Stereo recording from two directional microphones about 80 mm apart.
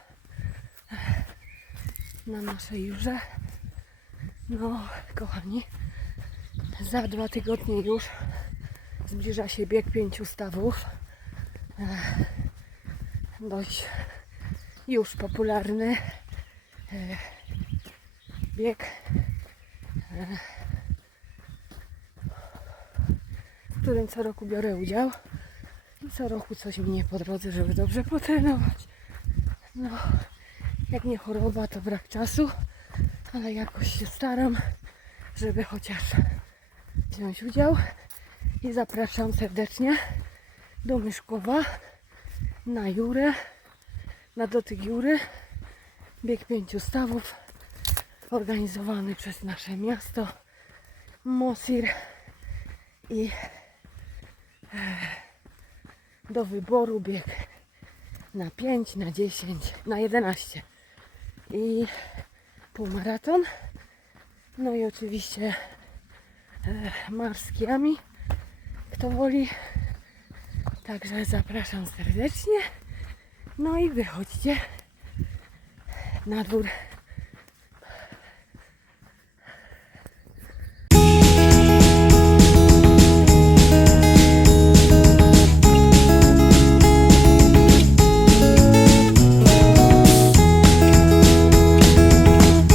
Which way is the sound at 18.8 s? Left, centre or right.
Left.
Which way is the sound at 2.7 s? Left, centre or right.
Left.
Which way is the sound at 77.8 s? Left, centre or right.
Left.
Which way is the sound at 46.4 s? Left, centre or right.
Left.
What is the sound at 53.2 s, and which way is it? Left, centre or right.
Speech, left.